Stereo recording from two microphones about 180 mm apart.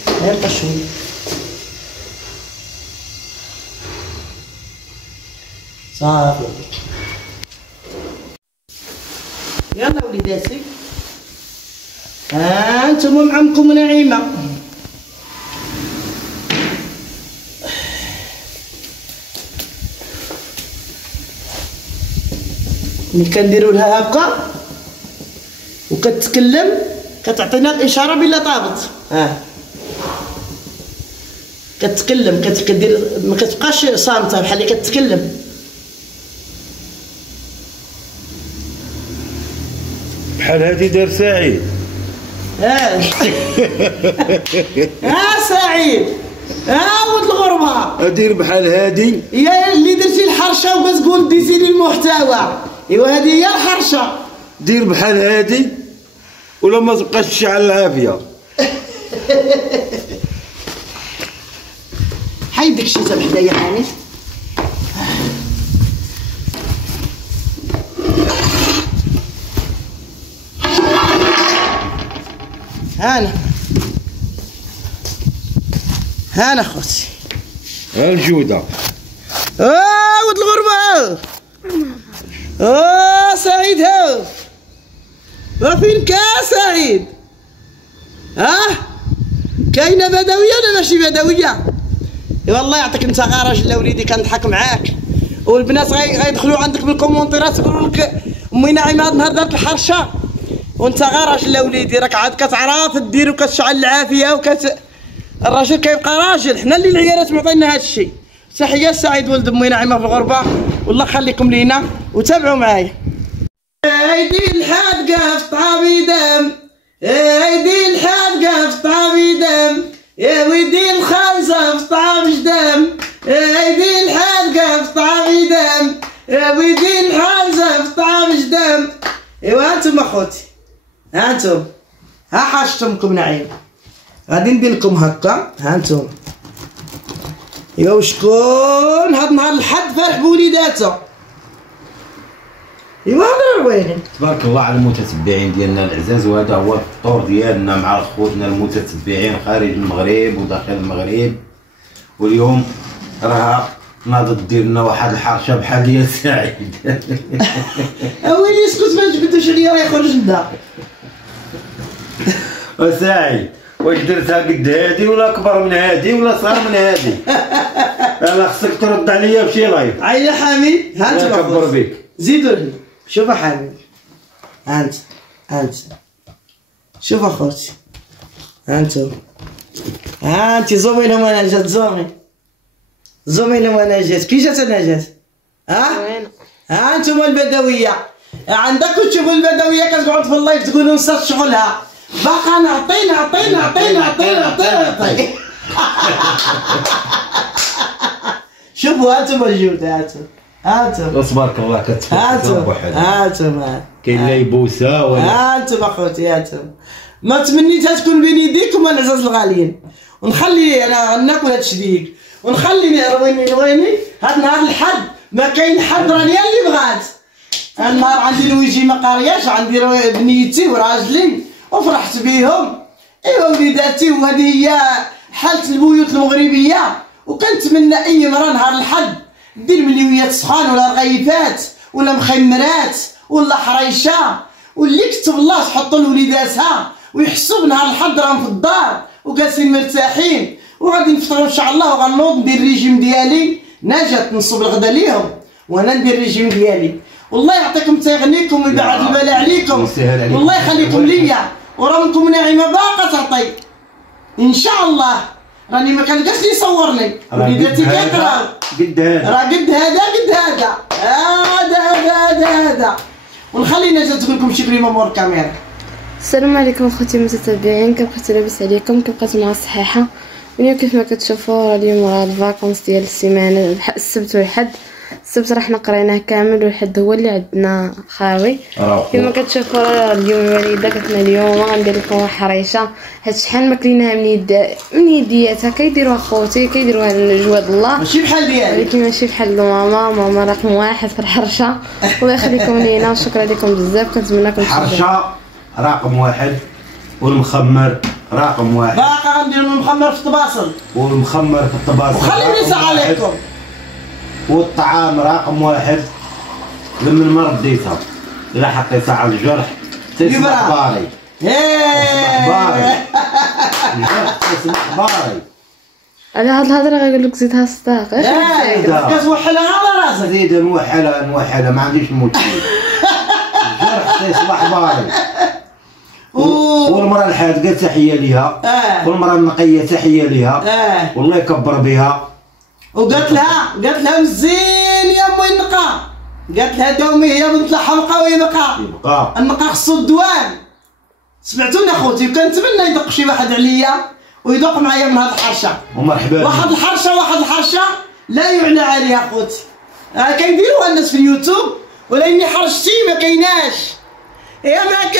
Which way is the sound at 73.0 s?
5° left (ahead or behind).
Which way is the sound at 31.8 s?
Centre (ahead or behind).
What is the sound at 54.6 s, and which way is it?
A man's voice, 20° right (ahead or behind).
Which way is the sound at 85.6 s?
10° right (ahead or behind).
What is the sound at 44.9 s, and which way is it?
Speech, centre (ahead or behind).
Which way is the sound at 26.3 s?
10° right (ahead or behind).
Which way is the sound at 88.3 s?
5° right (ahead or behind).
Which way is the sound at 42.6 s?
Centre (ahead or behind).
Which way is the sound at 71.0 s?
10° right (ahead or behind).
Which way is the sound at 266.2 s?
15° right (ahead or behind).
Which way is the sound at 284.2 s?
20° right (ahead or behind).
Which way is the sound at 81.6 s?
5° right (ahead or behind).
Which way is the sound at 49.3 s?
10° left (ahead or behind).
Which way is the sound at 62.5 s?
Centre (ahead or behind).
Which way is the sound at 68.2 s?
10° right (ahead or behind).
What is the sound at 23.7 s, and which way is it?
Speech, 10° right (ahead or behind).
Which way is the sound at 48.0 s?
20° right (ahead or behind).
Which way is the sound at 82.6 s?
10° right (ahead or behind).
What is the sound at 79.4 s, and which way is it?
A man's voice, centre (ahead or behind).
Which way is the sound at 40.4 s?
50° right (ahead or behind).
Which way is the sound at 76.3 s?
Centre (ahead or behind).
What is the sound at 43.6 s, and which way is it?
A man's voice, 50° right (ahead or behind).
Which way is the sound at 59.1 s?
5° left (ahead or behind).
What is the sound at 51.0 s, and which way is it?
A man's voice, 10° left (ahead or behind).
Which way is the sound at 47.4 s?
10° left (ahead or behind).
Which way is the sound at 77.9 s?
60° right (ahead or behind).